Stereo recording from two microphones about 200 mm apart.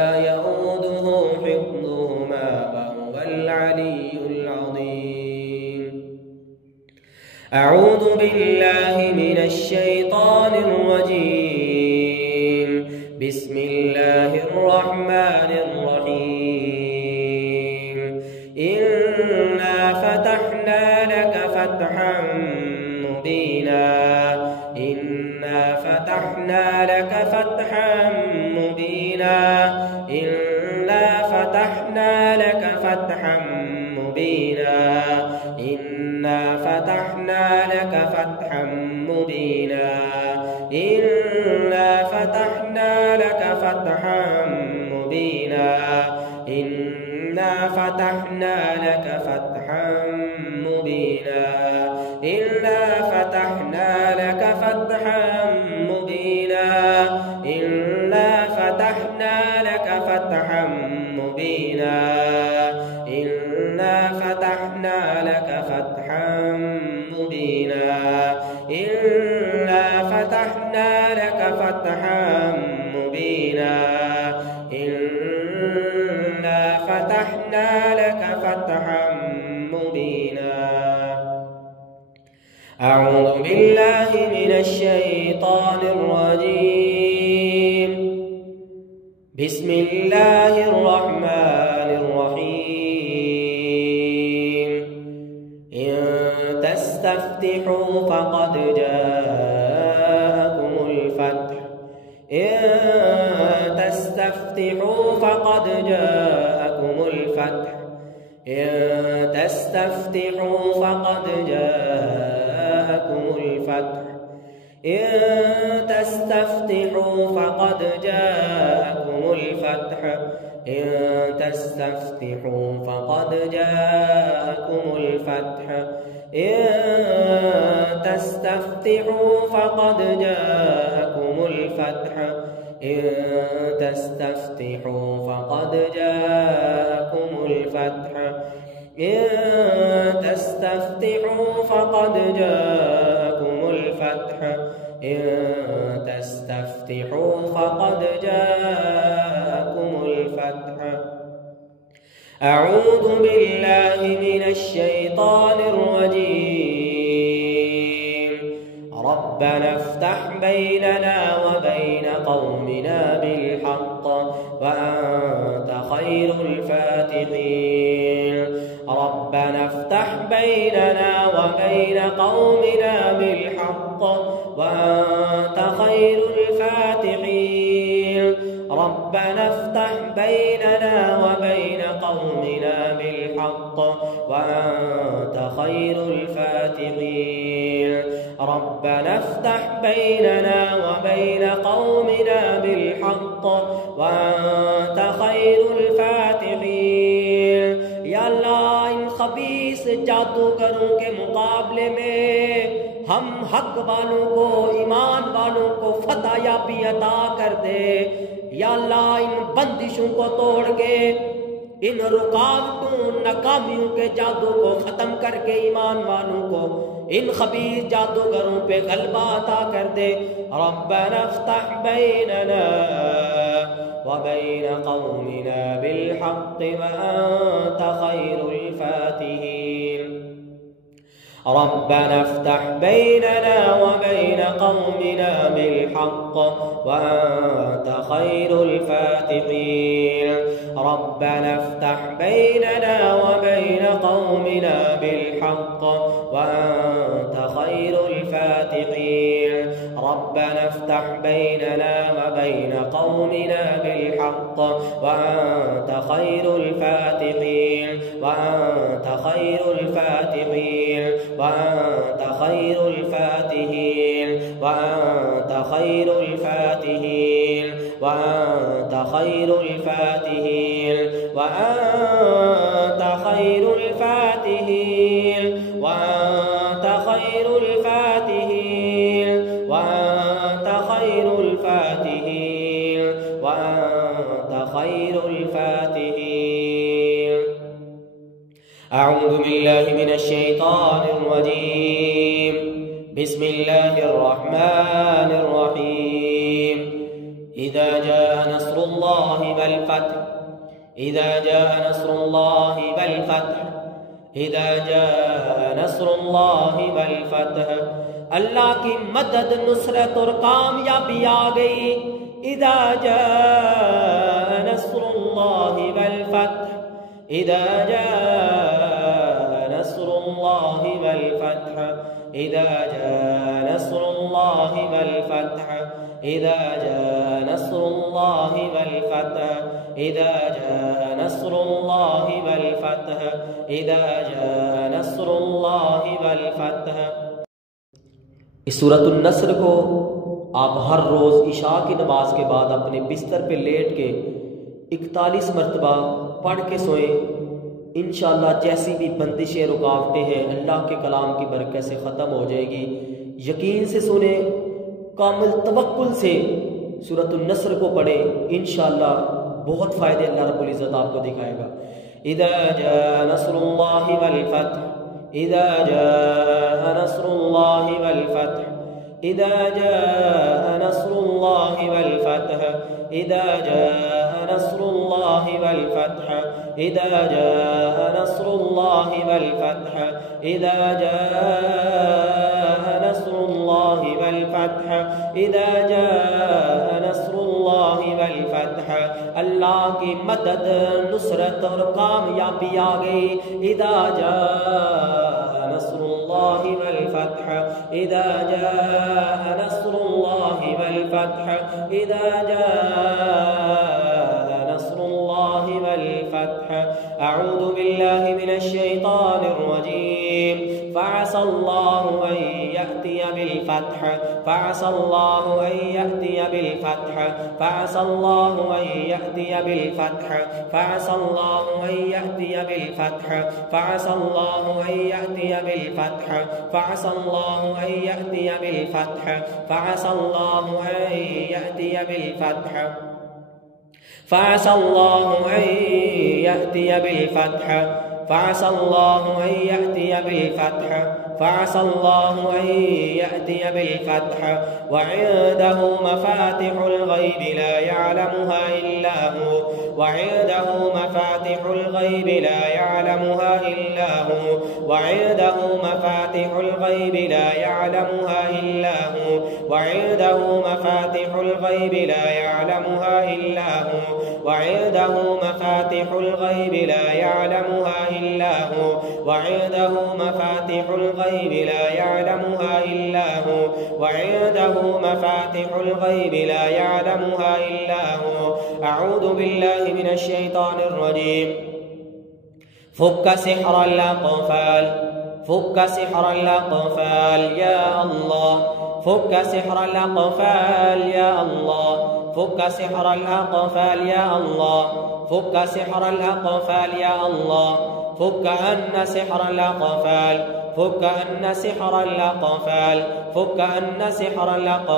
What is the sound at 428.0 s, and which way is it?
Speech, 45° right (ahead or behind).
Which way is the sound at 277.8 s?
40° right (ahead or behind).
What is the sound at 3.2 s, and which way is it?
Mantra, 55° right (ahead or behind).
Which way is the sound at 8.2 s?
60° right (ahead or behind).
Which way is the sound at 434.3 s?
45° right (ahead or behind).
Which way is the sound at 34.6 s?
50° right (ahead or behind).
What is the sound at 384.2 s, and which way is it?
Mantra, 35° right (ahead or behind).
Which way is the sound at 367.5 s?
35° right (ahead or behind).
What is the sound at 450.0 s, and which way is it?
Mantra, 40° right (ahead or behind).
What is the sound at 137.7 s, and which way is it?
Mantra, 50° right (ahead or behind).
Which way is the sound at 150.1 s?
50° right (ahead or behind).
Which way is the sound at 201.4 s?
40° right (ahead or behind).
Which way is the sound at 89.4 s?
45° right (ahead or behind).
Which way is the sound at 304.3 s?
40° right (ahead or behind).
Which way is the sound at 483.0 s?
35° right (ahead or behind).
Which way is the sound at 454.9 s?
40° right (ahead or behind).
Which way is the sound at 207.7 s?
45° right (ahead or behind).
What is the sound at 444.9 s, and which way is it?
Mantra, 40° right (ahead or behind).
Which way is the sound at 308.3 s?
40° right (ahead or behind).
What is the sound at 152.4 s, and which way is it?
Mantra, 50° right (ahead or behind).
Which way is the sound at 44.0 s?
50° right (ahead or behind).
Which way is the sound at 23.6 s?
50° right (ahead or behind).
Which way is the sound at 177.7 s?
45° right (ahead or behind).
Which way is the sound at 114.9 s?
50° right (ahead or behind).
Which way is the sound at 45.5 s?
50° right (ahead or behind).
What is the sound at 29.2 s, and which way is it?
Mantra, 50° right (ahead or behind).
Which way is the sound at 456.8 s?
35° right (ahead or behind).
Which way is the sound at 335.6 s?
35° right (ahead or behind).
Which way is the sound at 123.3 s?
50° right (ahead or behind).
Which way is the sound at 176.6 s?
45° right (ahead or behind).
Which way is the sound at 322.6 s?
40° right (ahead or behind).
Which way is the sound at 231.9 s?
40° right (ahead or behind).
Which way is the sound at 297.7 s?
35° right (ahead or behind).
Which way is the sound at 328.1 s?
35° right (ahead or behind).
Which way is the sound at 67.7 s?
50° right (ahead or behind).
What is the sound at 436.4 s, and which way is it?
Mantra, 45° right (ahead or behind).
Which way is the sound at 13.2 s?
60° right (ahead or behind).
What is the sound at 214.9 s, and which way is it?
Mantra, 40° right (ahead or behind).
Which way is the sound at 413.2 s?
35° right (ahead or behind).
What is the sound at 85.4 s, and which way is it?
Mantra, 40° right (ahead or behind).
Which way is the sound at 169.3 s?
45° right (ahead or behind).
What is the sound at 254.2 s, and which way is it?
Mantra, 45° right (ahead or behind).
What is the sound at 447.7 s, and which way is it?
Mantra, 40° right (ahead or behind).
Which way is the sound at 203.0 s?
40° right (ahead or behind).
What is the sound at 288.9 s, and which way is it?
Mantra, 40° right (ahead or behind).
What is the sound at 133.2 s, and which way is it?
Mantra, 45° right (ahead or behind).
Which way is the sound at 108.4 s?
50° right (ahead or behind).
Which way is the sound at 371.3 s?
35° right (ahead or behind).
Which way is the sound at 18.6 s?
55° right (ahead or behind).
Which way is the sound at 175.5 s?
45° right (ahead or behind).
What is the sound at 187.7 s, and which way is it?
Mantra, 45° right (ahead or behind).